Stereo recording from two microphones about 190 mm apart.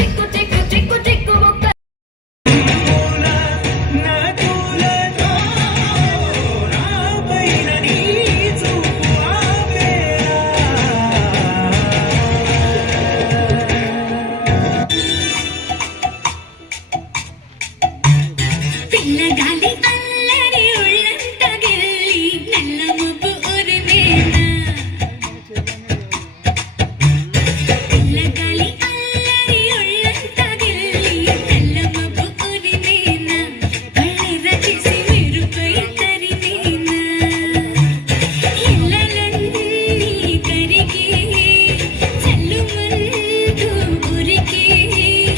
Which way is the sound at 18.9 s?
90° right.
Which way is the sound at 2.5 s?
90° right.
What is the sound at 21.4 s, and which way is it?
Music, 90° right.